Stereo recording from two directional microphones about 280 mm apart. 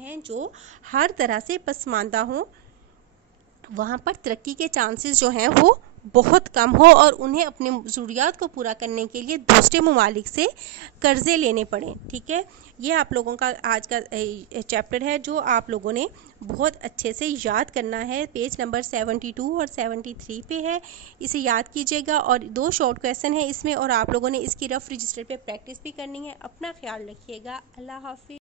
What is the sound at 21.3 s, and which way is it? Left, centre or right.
A woman's voice, right.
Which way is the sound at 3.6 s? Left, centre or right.
Right.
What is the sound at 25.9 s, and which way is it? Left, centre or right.
A woman's voice, centre.